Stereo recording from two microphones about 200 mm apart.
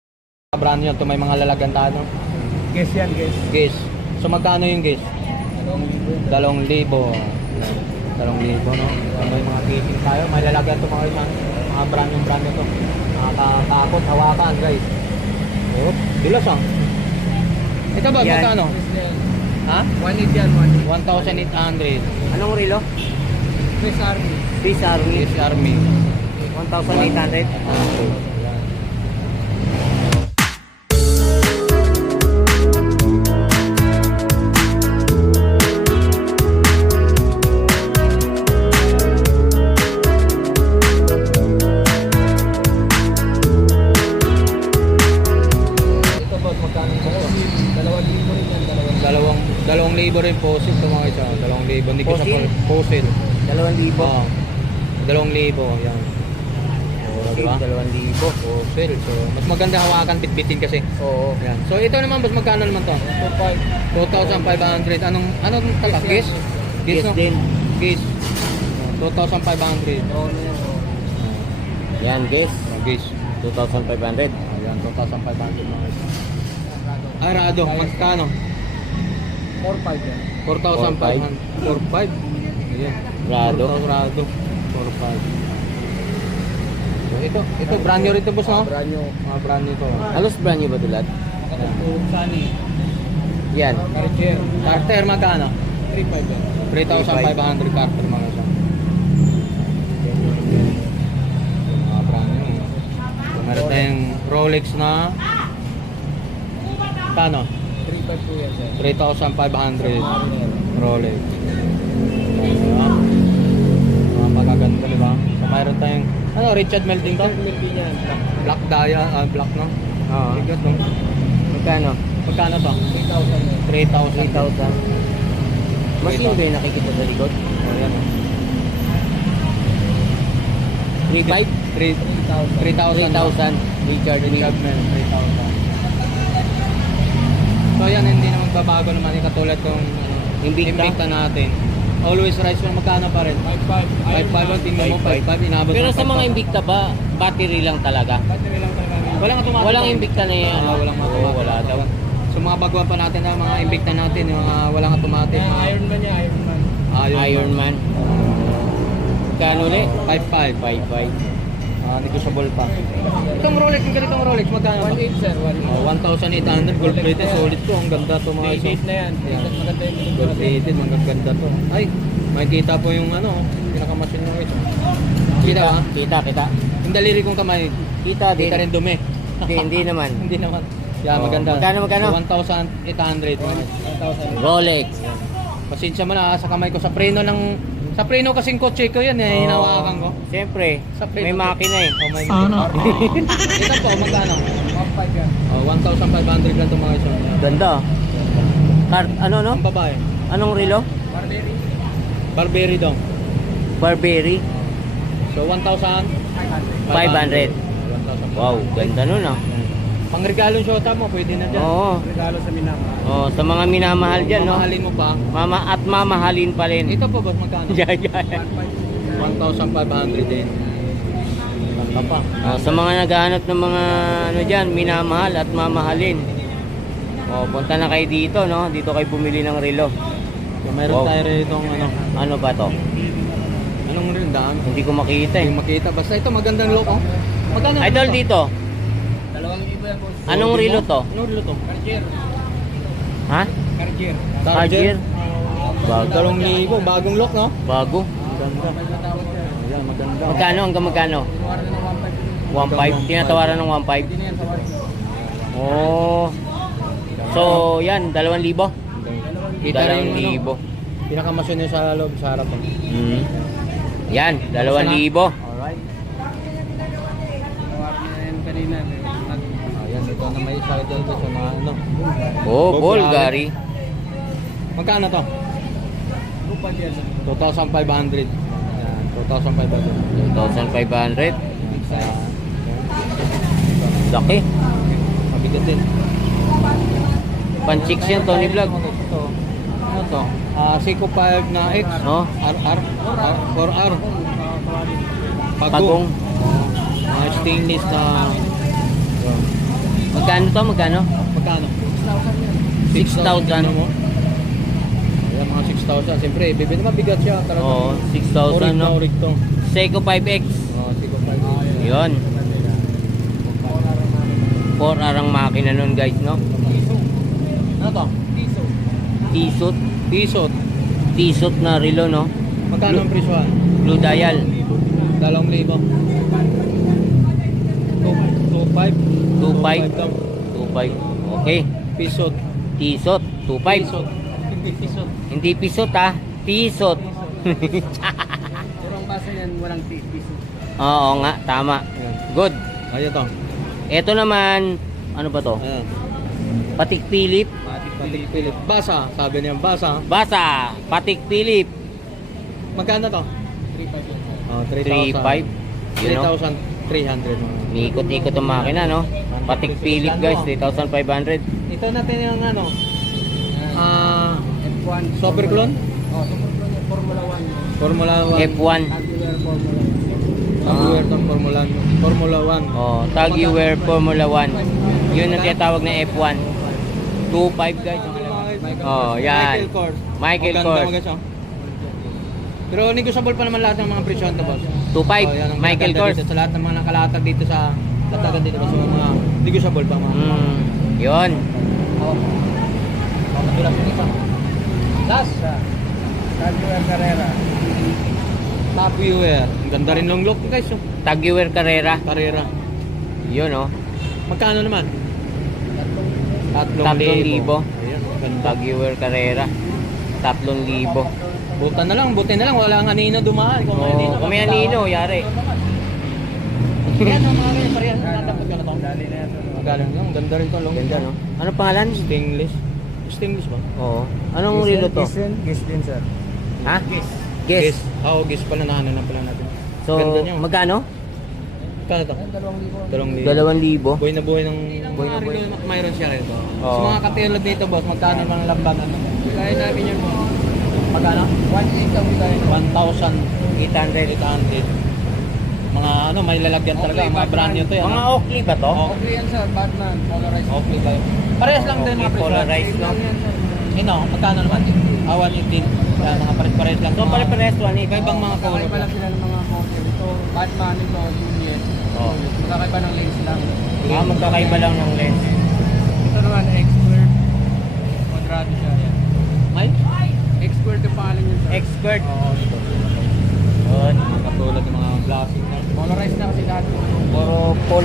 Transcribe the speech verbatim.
Brand nyo ito, may mga lalagantano. Guess yan, guess. Guess. So magkano yung guess? Dalawang libo. Dalawang libo, no? So, may mga casing tayo. May lalagyan ito mga, mga brand yung brand nito. Nakakatakot, hawakan guys. Oh, bilas ah. Ito ba, yan. Magkano? Ha? one eight yan, one thousand eight hundred. Anong relo? Swiss Army. Swiss Army. Swiss Army. one thousand eight hundred. Dalawang libo rin posit ito mga isa. Dalawang libo. Hindi ko sa posit. Dalawang libo. Oh. Dalawang libo. Yan. Oh, diba? Dalawang libo. Posit. So, mas maganda hawakan bitbitin kasi. Oo. Yan. So, ito naman, mas magkano naman to? two thousand five hundred. Anong, anong tatak? Guess? Guess no? Guess. two thousand five hundred. Yan, guess. Guess. two thousand five hundred. Yan, two thousand five hundred mga isa. Arado. Magkano? four five yan. four thousand five hundred. four five. Ayan. Rado. Rado. four five. So, ito, ito brand new rito boss, no? Brand new. Mga brand new to. Halos brand new ba ito lahat? Sunny. Yan. Cartier. Cartier magkano? three five yan. three thousand five hundred Cartier mga isa. Mga brand new. So, meron tayong Rolex na kano? three thousand five hundred Rolex. Ayan. Mga magaganda, diba? So, mayroon tayong, ano, Richard Mille din to? Black Dia, uh, black, no? Oo. Bigat, no? Magkano? Magkano to? three thousand. three thousand. Mas yun ba yung nakikita sa likod? Ayan. three five? three thousand. Richard Mille. three thousand. So yan, hindi na magbabago naman yung katulad kung Invicta natin. Always rise pero magkano pa rin? five five. five five ang tingnan mo, five five inabot. Pero sa mga Invicta ba, battery lang talaga? Battery lang talaga. Walang automatic. Walang Invicta na yan. Ah, walang automatic. Oh, wala daw. So mga baguhan pa natin ang mga Invicta natin, yung mga walang automatic. Mga Iron Man niya, Iron Man. Iron, Iron Man. Kano ulit? five five. five five. Ah, negotiable pa. Itong Rolex, yung ganitong Rolex, magkano? one eight sir, one thousand eight hundred gold plated, solid to. Ang ganda to mga isa. eight na yan. Maganda yung gold plated, ang ganda to. Ay, makikita po yung ano, pinakamasin mo ito. Kita ba? Kita, kita. Yung daliri kong kamay, kita din. Kita rin dumi. Hindi, hindi naman. Hindi naman. Yeah, maganda. Magkano, magkano? one thousand eight hundred. Rolex. Pasensya mo na sa kamay ko sa preno ng sa preno kasing kotse ko yan eh, hinawakan ko. Siyempre, may makina eh. Oh my God. Ito po, magkano? one five yan. Oh, one thousand five hundred lang itong mga iso. Ganda. Card, ano no? Ang babae. Anong relo? Barberry. Barberry daw. Barberry. So, one thousand five hundred. Wow, ganda nun ah. Pang regalong shota mo, pwede na dyan. Oo. Regalo sa minamahal. Oo, sa mga minamahal dyan, no? Mamahalin mo pa. Mama at mamahalin pa rin. Ito po ba, magkano? Yeah, yeah. one thousand five hundred din. Ganda pa. Oh, sa mga naghahanap ng mga, ano dyan, minamahal at mamahalin. O, punta na kayo dito, no? Dito kayo bumili ng relo. So, mayroon wow. tayo rito ano. Ano ba to? Anong rindan? Hindi ko makita eh. Hindi makita. Basta ito, magandang look, oh. Magkano? Idol dito. Anong relo to? Anong relo to? Cartier. Ha? Cartier. Cartier? Dalawang libo. Bagong look, no? Bago. Maganda. Ayan, maganda. Magkano? Hanggang magkano? one five. Tinatawaran ng one five. Oh. So, yan, dalawang libo? Dalawang libo. Pinakamasyon nyo sa loob, sa harap. Mm. Yan, dalawang libo. Alright. Ayan, ito na may sakit dito sa mga ano. Oh, Bulgari. Magkano to? two thousand five hundred. two thousand five hundred. two thousand five hundred. Laki. Mabigat din. Pan-chicks yan, Tony Vlog. Ito. Ano to? Uh, Seiko five na X. Oh. R R. four R. Pagong. Uh, stainless na. Magkano to? Magkano? Magkano? six thousand. Ayan, mga six thousand. Siyempre, bebe naman bigat siya. Oo, six thousand. No? Seiko five X. Oo, Seiko five X. Yun. four R ang makina nun, guys, no? Ano to? T-suit. T-suit. T-suit na relo, no? Magkano ang presyo? Blue dial. Dalawang libo. two five. two five. two five. Okay. T-suit. T-suit. two five. Hindi T-suit. Hindi T-suit, ha? T-suit. Kurang basa yan, walang T-suit. Oo nga, tama. Good. Ayan to. Ito naman, ano ba to? Ayan. Patik Philip. Patik Philip. Basa, sabi niya basa. Basa, Patik Philip. Magkano to? three five. three thousand three hundred. Ikot-ikot ang makina, no? Patik Philip, guys, three thousand five hundred. Ito natin yung ano, ah, F one Super Clone? Oh, Super Clone, Formula one. Formula one. F one. Taguwer tong Formula one. Formula one. Oh, Taguwer Formula one. Yun ang tinatawag na F one. two five, guys. Oh, yan. Michael Kors. Michael Kors. Pero negotiable pa naman lahat ng mga presyo nito, boss. two five. Oh, Michael Kors. Sa lahat ng mga nakalatag dito sa latagan dito, boss, mga negotiable pa mga. Mm. Yun. Oh. Pakatulas ng isa. Last. Taguwer Carrera. Taguwer. Ang ganda rin ng look, guys. Oh. Taguwer Carrera. Carrera. Yun, oh. Magkano naman? Tatlong libo. Taguwer Carrera. Tatlong libo. Buta na lang, buti na lang. Wala ang anino dumaan. Kung may anino, kung may anino, yari. Yan ang mga ganyan. Parehas na natapos ka na ito. Magaling lang. Ganda rin ito. Ganda, no? Ano pangalan? Stainless. Stainless ba? Oo. Anong rilo to? Gis din, sir. Ha? Gis. Gis. Oo, gis pala na ano na pala natin. So, magkano? Kano to? Dalawang libo. Dalawang libo. Buhay na buhay ng... Buhay na buhay. Mayroon siya rin ito. Sa mga katulad dito, boss, magkano naman ang lambat? Kaya namin yun, boss. Magkano? one thousand eight hundred. Mga ano, may lalagyan talaga. Mga brand new to yan. Mga Oakley ba to? Oakley yan, sir. Batman. Polarized. Oakley ba yun? Parehas lang din mga presyo. Polarized, no? Ino, magkano naman? Ah, one eighteen. Yan, mga pares-pares lang. So, pares-pares, one eighteen. Iba-ibang mga color. Kakaiba lang sila ng mga color. Ito, Batman, ito, Juliet. Oh. Magkakaiba ng lens lang. Ah, magkakaiba lang ng lens. Ito naman, Expert. Quadrado siya. Yan. May? Expert yung pangalan yun, sir. Expert. Oo, ito. Yun. Katulad ng mga glasses. Polarized na kasi lahat. Puro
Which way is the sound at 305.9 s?
50° right (ahead or behind).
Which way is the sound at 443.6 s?
15° left (ahead or behind).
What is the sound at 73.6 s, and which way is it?
Speech, 20° right (ahead or behind).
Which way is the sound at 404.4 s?
45° right (ahead or behind).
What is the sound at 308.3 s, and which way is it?
Speech, centre (ahead or behind).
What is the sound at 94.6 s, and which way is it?
Speech, 55° right (ahead or behind).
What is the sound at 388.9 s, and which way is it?
Speech, 50° right (ahead or behind).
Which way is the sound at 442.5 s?
35° right (ahead or behind).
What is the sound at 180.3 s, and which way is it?
Speech, 45° right (ahead or behind).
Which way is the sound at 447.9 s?
10° left (ahead or behind).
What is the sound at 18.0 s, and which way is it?
Speech, 55° right (ahead or behind).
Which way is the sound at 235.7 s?
45° right (ahead or behind).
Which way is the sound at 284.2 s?
10° left (ahead or behind).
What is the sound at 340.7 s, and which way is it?
Speech, centre (ahead or behind).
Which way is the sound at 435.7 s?
60° right (ahead or behind).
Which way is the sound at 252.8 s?
10° right (ahead or behind).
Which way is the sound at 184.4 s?
25° right (ahead or behind).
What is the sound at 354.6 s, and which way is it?
Speech, 50° right (ahead or behind).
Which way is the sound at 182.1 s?
50° right (ahead or behind).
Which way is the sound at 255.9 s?
10° right (ahead or behind).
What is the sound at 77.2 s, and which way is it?
Speech, 55° right (ahead or behind).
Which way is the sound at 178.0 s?
20° right (ahead or behind).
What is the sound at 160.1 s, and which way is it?
Speech, 50° right (ahead or behind).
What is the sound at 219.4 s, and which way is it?
Speech, 50° right (ahead or behind).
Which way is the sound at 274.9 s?
45° right (ahead or behind).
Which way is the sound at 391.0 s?
5° left (ahead or behind).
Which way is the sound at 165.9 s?
55° right (ahead or behind).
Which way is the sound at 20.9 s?
55° right (ahead or behind).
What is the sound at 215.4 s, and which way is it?
Speech, 5° right (ahead or behind).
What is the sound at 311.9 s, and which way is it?
Speech, centre (ahead or behind).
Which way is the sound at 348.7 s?
50° right (ahead or behind).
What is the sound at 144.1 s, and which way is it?
Speech, 50° right (ahead or behind).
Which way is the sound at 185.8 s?
45° right (ahead or behind).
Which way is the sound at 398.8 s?
50° right (ahead or behind).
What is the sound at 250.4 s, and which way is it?
Speech, 5° right (ahead or behind).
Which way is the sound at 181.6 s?
15° right (ahead or behind).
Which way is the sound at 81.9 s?
50° right (ahead or behind).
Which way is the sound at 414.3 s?
Centre (ahead or behind).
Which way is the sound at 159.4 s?
25° right (ahead or behind).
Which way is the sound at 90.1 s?
20° right (ahead or behind).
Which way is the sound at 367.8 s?
50° right (ahead or behind).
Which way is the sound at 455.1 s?
35° right (ahead or behind).